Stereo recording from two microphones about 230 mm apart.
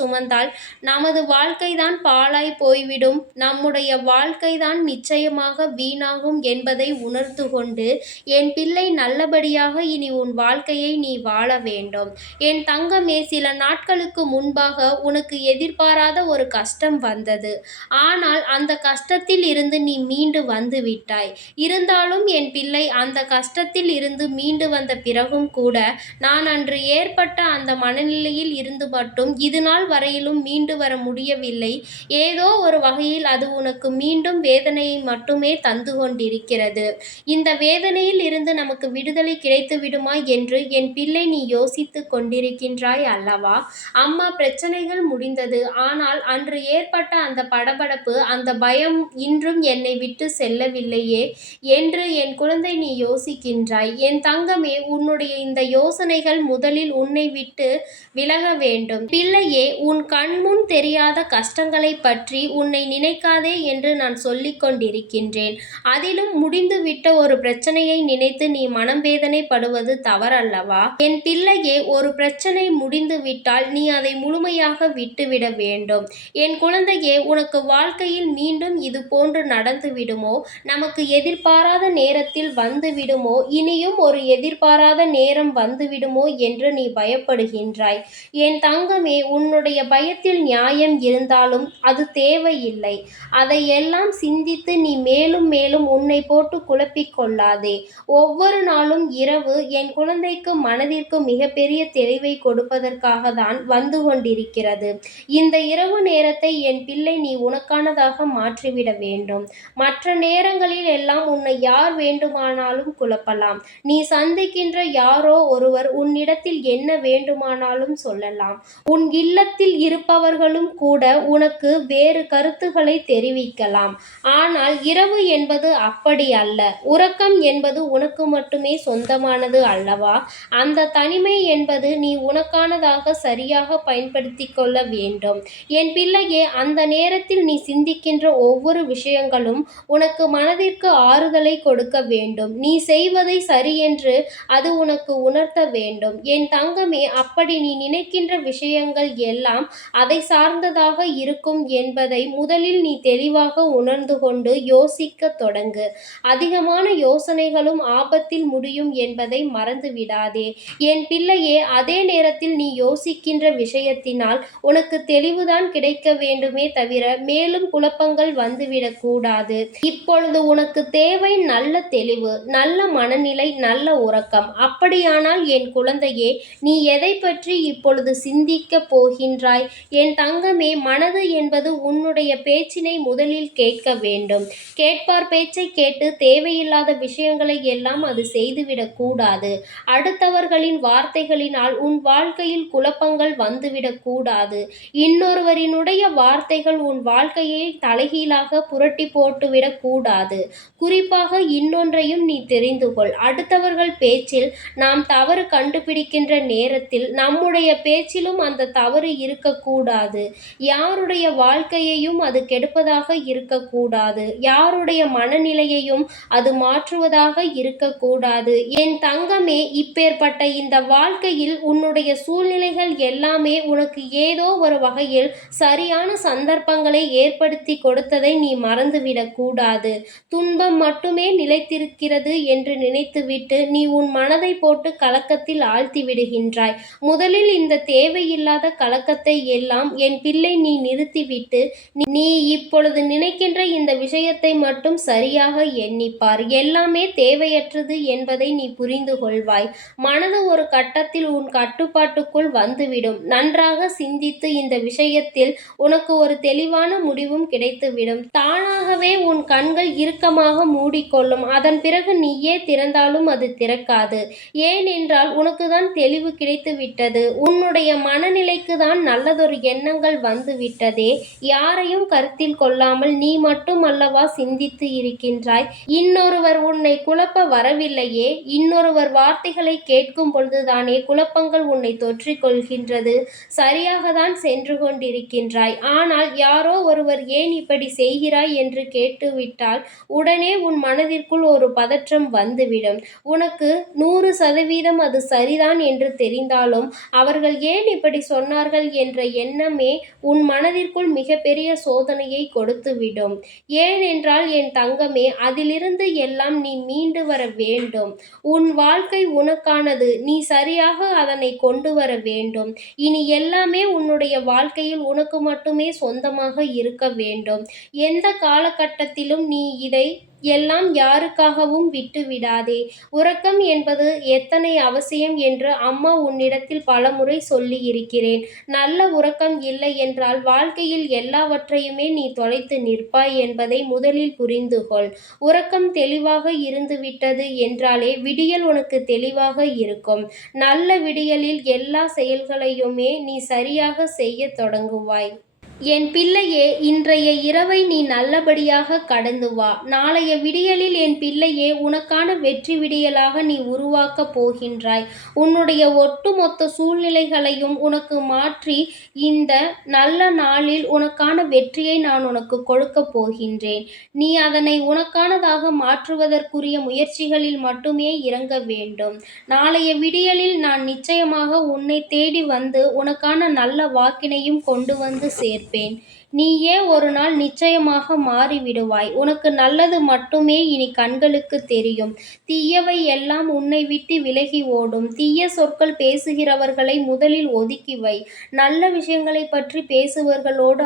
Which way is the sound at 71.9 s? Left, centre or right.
Right.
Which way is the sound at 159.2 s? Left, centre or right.
Right.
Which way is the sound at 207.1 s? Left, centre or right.
Right.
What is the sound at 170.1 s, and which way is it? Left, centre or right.
A woman's voice, right.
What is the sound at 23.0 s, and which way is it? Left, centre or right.
A woman's voice, right.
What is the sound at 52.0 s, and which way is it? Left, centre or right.
A woman's voice, right.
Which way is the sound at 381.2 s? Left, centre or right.
Right.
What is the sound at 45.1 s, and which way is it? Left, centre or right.
A woman's voice, right.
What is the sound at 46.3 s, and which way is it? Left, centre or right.
A woman's voice, right.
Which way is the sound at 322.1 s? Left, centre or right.
Right.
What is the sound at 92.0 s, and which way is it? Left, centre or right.
A woman's voice, right.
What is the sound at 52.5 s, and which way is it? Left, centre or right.
A woman's voice, right.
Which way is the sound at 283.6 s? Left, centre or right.
Right.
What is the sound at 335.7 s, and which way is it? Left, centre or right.
Speech, right.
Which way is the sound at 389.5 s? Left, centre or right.
Right.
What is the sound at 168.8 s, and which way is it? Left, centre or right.
A woman's voice, right.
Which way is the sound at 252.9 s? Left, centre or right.
Right.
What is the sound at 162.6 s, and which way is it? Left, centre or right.
A woman's voice, right.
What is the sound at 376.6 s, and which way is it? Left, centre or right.
A woman's voice, right.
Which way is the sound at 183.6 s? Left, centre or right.
Right.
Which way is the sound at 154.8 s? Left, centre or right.
Right.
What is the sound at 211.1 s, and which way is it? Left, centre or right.
A woman's voice, right.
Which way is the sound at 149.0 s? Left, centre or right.
Right.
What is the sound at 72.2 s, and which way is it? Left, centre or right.
A woman's voice, right.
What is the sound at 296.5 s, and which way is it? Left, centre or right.
A woman's voice, right.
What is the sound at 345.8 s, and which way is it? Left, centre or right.
A woman's voice, right.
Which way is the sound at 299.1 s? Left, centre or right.
Right.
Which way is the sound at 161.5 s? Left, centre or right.
Right.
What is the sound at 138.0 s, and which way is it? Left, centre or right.
A woman's voice, right.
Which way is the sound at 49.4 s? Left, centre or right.
Right.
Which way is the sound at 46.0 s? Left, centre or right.
Right.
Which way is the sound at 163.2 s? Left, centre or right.
Right.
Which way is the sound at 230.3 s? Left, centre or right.
Right.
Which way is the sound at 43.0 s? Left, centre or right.
Right.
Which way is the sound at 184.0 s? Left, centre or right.
Right.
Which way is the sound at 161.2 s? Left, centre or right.
Right.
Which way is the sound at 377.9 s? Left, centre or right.
Right.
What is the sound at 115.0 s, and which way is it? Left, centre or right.
A woman's voice, right.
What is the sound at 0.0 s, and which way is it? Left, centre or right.
Speech, right.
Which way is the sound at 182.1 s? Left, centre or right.
Right.